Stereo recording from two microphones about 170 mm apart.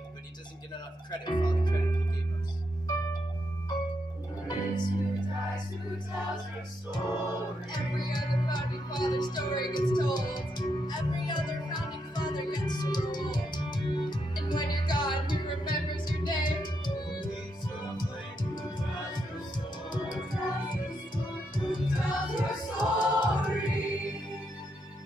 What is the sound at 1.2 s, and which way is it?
Speech, 25° left (ahead or behind).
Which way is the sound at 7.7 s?
25° left (ahead or behind).